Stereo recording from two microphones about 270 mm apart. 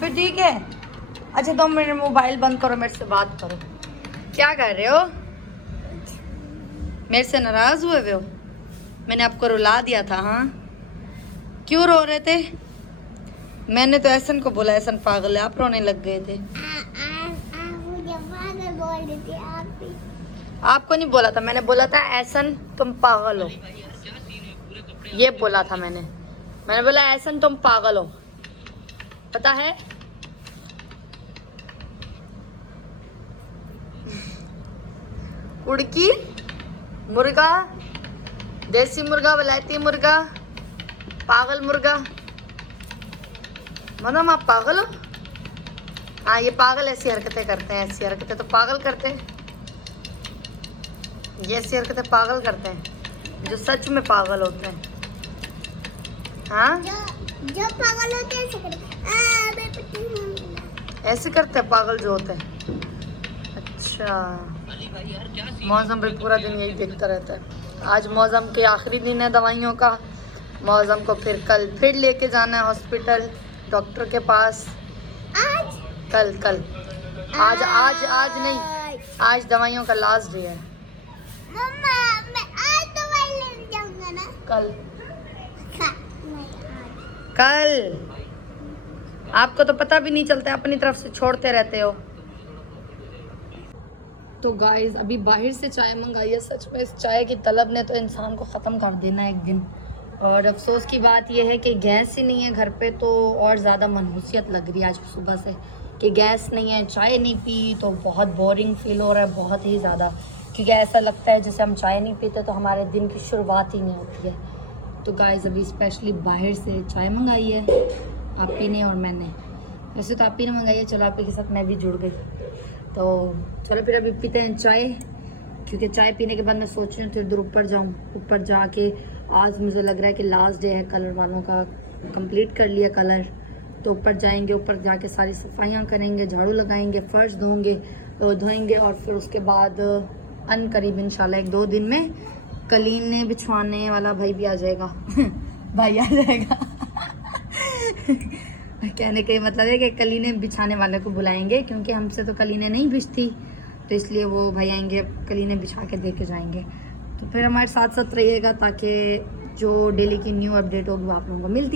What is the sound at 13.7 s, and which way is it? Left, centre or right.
A man's voice, centre.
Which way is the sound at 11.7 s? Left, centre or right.
Centre.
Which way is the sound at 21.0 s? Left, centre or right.
Centre.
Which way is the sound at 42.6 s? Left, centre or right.
Centre.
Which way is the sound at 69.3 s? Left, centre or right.
Centre.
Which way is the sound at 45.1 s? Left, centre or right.
Centre.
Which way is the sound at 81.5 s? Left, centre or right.
Centre.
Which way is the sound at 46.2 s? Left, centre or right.
Centre.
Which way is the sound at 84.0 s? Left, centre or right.
Centre.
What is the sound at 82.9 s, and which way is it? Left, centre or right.
Child singing, centre.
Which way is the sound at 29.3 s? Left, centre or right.
Centre.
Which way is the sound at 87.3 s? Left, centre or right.
Centre.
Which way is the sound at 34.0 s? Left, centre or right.
Centre.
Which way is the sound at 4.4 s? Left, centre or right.
Centre.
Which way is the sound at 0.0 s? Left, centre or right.
Centre.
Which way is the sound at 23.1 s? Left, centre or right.
Centre.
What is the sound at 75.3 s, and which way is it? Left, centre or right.
Babbling, centre.